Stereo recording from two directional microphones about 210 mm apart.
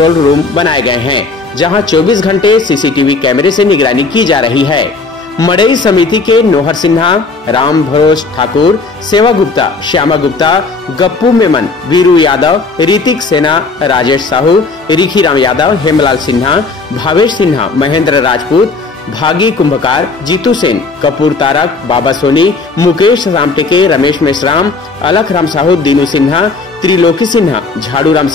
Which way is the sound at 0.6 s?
20° left (ahead or behind).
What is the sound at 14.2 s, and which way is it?
Speech, 20° left (ahead or behind).